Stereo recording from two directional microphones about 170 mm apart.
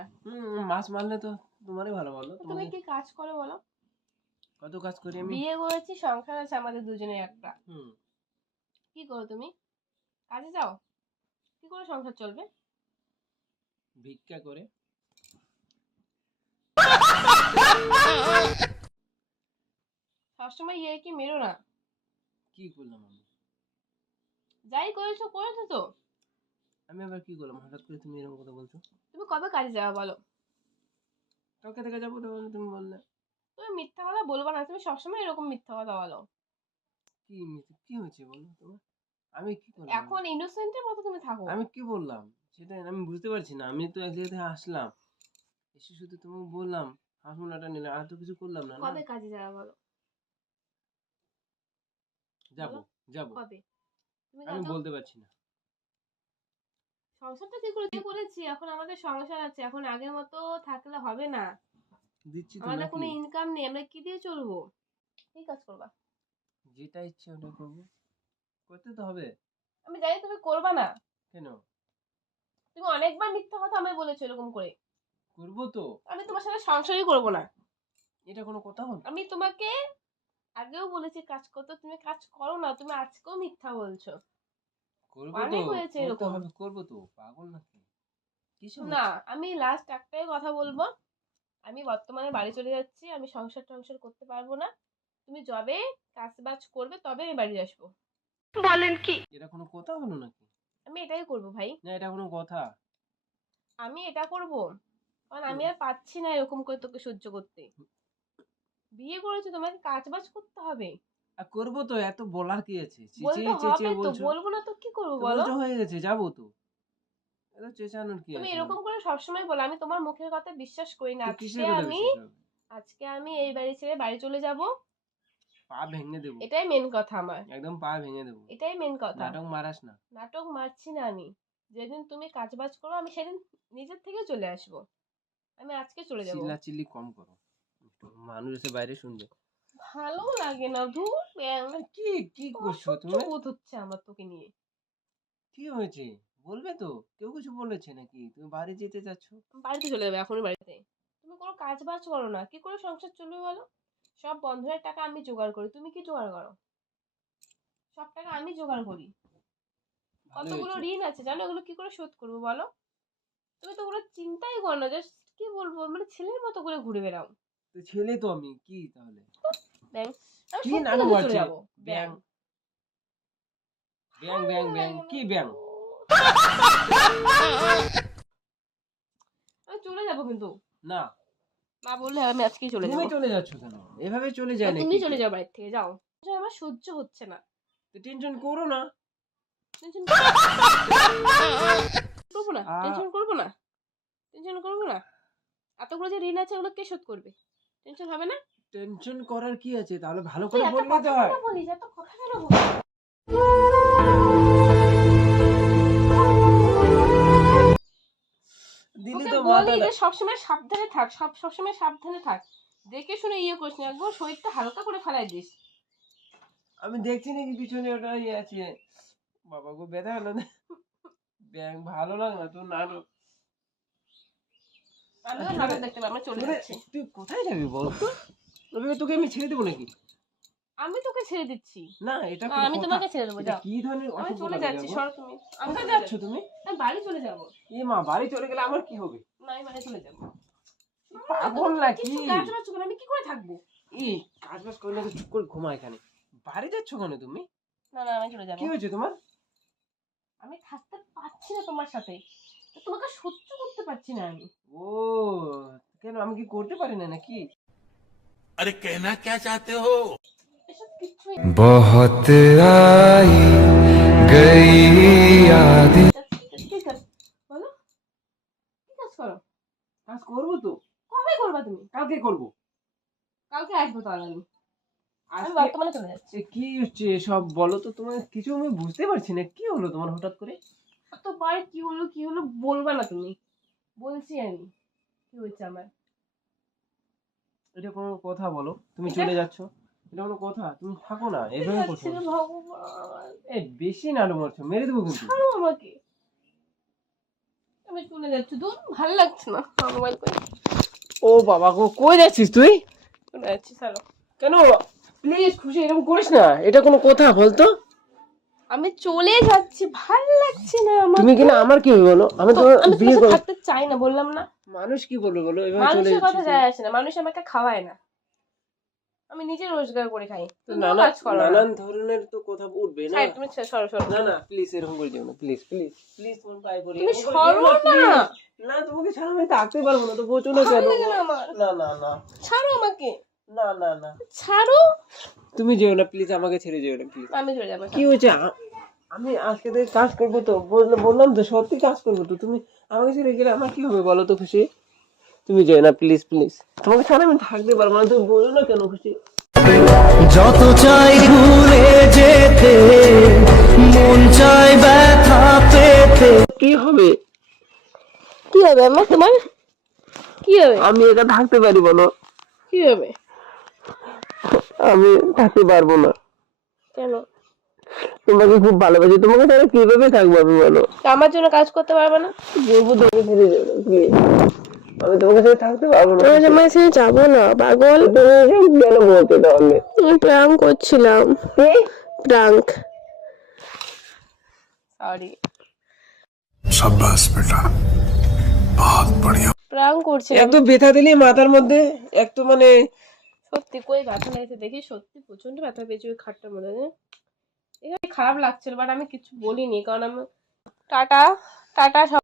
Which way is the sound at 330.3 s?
10° left (ahead or behind).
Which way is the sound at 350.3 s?
Centre (ahead or behind).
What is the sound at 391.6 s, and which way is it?
Speech, 30° left (ahead or behind).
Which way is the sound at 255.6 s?
15° right (ahead or behind).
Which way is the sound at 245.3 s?
30° right (ahead or behind).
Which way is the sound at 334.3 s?
25° left (ahead or behind).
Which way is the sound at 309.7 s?
20° left (ahead or behind).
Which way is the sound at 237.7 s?
20° right (ahead or behind).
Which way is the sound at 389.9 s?
20° left (ahead or behind).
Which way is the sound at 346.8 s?
70° right (ahead or behind).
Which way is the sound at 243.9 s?
15° right (ahead or behind).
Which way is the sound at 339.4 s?
5° right (ahead or behind).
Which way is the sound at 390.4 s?
90° left.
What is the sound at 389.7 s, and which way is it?
Speech, 40° left (ahead or behind).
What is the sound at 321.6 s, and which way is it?
Speech, 50° left (ahead or behind).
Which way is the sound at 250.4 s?
25° right (ahead or behind).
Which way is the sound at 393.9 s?
30° right (ahead or behind).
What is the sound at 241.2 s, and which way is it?
Speech, 15° right (ahead or behind).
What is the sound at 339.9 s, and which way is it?
Speech, 15° right (ahead or behind).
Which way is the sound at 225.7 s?
20° right (ahead or behind).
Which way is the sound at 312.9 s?
15° left (ahead or behind).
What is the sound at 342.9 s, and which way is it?
Speech, 70° right (ahead or behind).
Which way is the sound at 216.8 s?
30° right (ahead or behind).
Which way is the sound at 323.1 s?
Centre (ahead or behind).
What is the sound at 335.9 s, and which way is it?
A man's voice, 55° left (ahead or behind).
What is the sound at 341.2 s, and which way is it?
Speech, 40° right (ahead or behind).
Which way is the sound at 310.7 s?
5° right (ahead or behind).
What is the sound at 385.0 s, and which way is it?
Speech, 15° left (ahead or behind).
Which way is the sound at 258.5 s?
Centre (ahead or behind).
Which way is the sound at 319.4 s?
15° left (ahead or behind).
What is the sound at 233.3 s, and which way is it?
A woman's voice, centre (ahead or behind).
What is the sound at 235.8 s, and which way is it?
Speech, 30° right (ahead or behind).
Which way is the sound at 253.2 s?
Centre (ahead or behind).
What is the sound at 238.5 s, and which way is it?
A man's voice, 5° right (ahead or behind).